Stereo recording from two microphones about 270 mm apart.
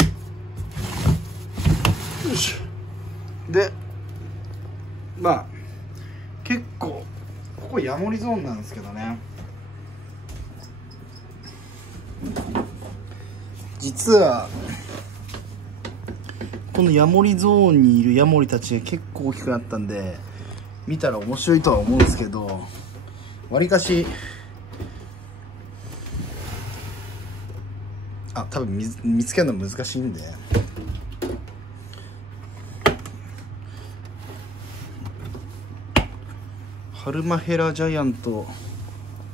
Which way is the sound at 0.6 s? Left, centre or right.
Centre.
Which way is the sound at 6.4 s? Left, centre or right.
Centre.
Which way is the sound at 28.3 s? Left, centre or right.
Centre.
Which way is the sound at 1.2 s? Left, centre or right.
Centre.